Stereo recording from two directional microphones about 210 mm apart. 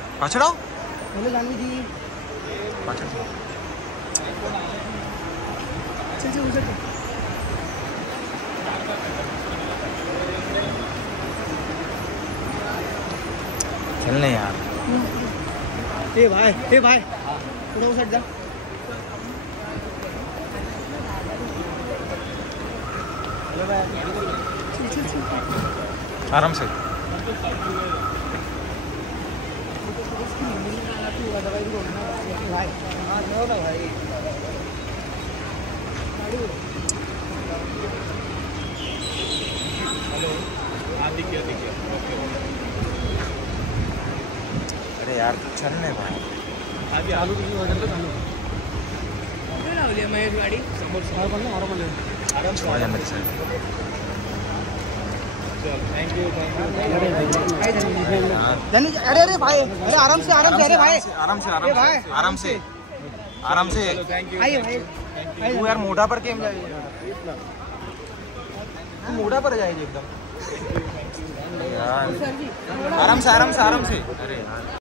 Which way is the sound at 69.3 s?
5° left (ahead or behind).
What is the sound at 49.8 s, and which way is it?
Speech, 35° left (ahead or behind).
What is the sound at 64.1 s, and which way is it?
Speech, 45° right (ahead or behind).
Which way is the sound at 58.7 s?
30° right (ahead or behind).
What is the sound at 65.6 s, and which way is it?
A man's voice, 10° right (ahead or behind).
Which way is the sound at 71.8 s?
10° left (ahead or behind).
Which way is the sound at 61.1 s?
10° left (ahead or behind).